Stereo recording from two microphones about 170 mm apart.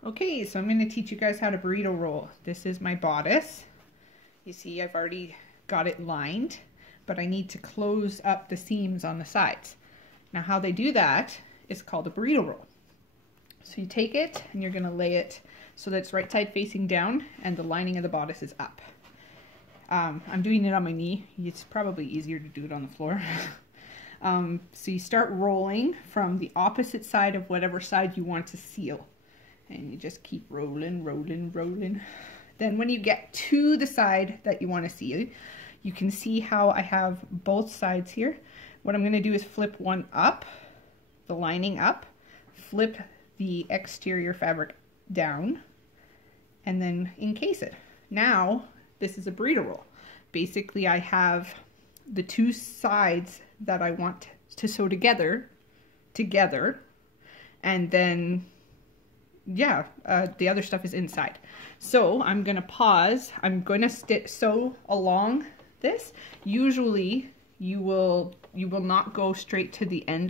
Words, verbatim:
Okay, so I'm going to teach you guys how to burrito roll. This is my bodice. You see, I've already got it lined, but I need to close up the seams on the sides. Now, how they do that is called a burrito roll. So you take it and you're going to lay it so that it's right side facing down and the lining of the bodice is up. Um, I'm doing it on my knee. It's probably easier to do it on the floor. um, so you start rolling from the opposite side of whatever side you want to seal. And you just keep rolling, rolling, rolling. Then when you get to the side that you want to seal, you can see how I have both sides here. What I'm going to do is flip one up, the lining up, flip the exterior fabric down, and then encase it. Now, this is a burrito roll. Basically, I have the two sides that I want to sew together, together, and then yeah, uh, the other stuff is inside. So I'm going to pause. I'm going to stitch sew along this. Usually you will, you will not go straight to the end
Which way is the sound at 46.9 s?
45° left (ahead or behind).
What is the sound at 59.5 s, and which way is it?
Speech, 50° left (ahead or behind).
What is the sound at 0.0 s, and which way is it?
Speech, 35° left (ahead or behind).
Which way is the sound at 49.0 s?
40° left (ahead or behind).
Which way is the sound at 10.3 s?
40° left (ahead or behind).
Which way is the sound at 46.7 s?
45° left (ahead or behind).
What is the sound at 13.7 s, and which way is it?
Speech, 50° left (ahead or behind).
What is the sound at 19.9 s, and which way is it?
Speech, 45° left (ahead or behind).